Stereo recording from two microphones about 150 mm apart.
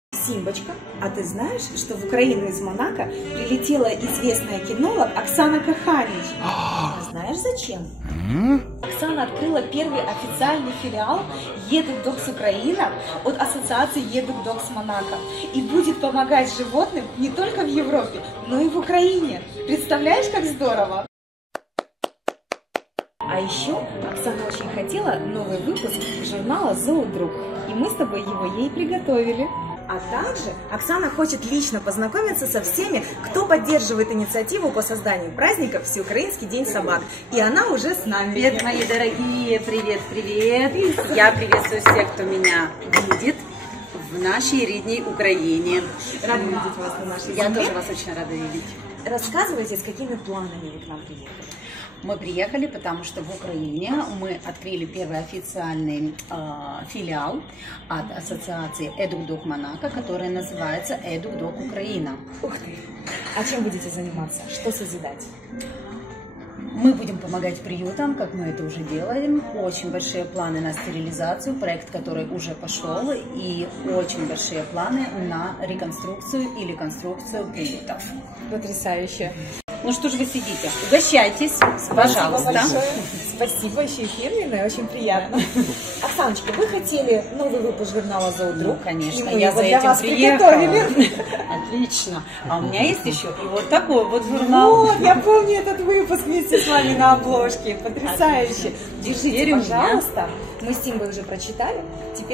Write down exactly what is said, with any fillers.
Симбочка, а ты знаешь, что в Украину из Монако прилетела известная кинолог Оксана Коханич? А знаешь зачем? Оксана открыла первый официальный филиал Едут Догс Украина от ассоциации Едут Догс Монако и будет помогать животным не только в Европе, но и в Украине. Представляешь, как здорово? А еще Оксана очень хотела новый выпуск журнала «Зоодруг», и мы с тобой его ей приготовили. А также Оксана хочет лично познакомиться со всеми, кто поддерживает инициативу по созданию праздника Всеукраинский день собак. И она уже с нами. Привет, мои дорогие! Привет, привет! Я приветствую всех, кто меня видит в нашей родной Украине. Рада видеть вас на нашей земле. Я тоже вас очень рада видеть. Рассказывайте, с какими планами вы к нам приехали? Мы приехали, потому что в Украине мы открыли первый официальный э, филиал от ассоциации Едут Догс Монако, который называется Едут Догс Украина. Ух ты! А чем будете заниматься? Что созидать? Мы будем помогать приютам, как мы это уже делаем. Очень большие планы на стерилизацию, проект, который уже пошел, и очень большие планы на реконструкцию или конструкцию приютов. Потрясающе! Ну что ж вы сидите? Угощайтесь, пожалуйста. Спасибо, еще и фирменное, очень приятно. Оксаночка, вы хотели новый выпуск журнала «Зоодруг»? Ну, конечно, я за этим приехала. Отлично. А у меня есть еще и вот такой вот журнал. Вот, я помню этот выпуск вместе с вами на обложке. Потрясающе. Держите, пожалуйста. Мы с Симбой уже прочитали. Теперь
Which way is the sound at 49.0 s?
25° right (ahead or behind).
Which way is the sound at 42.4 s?
5° left (ahead or behind).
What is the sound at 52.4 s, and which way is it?
A woman's voice, 10° left (ahead or behind).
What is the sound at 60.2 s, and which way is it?
Speech, centre (ahead or behind).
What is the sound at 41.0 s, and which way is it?
Dishes, 10° right (ahead or behind).